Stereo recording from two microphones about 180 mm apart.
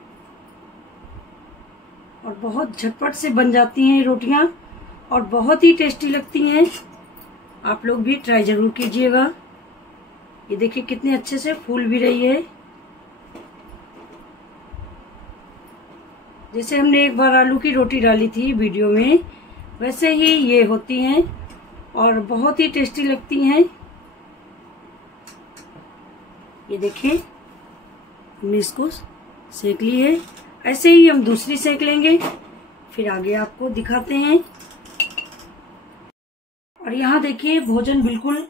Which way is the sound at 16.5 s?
60° left (ahead or behind).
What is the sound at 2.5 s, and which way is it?
Speech, 50° left (ahead or behind).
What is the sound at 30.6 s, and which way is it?
A woman's voice, 70° left (ahead or behind).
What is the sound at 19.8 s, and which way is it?
Speech, 65° left (ahead or behind).